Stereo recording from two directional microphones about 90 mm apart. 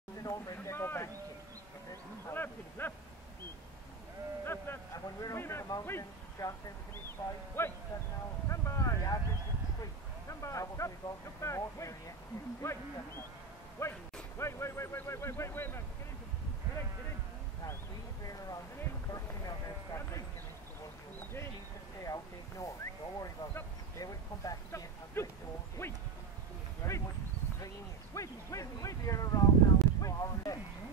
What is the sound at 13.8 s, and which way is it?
Speech, 30° left (ahead or behind).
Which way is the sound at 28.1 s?
40° left (ahead or behind).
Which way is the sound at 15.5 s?
25° left (ahead or behind).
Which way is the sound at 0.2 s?
40° left (ahead or behind).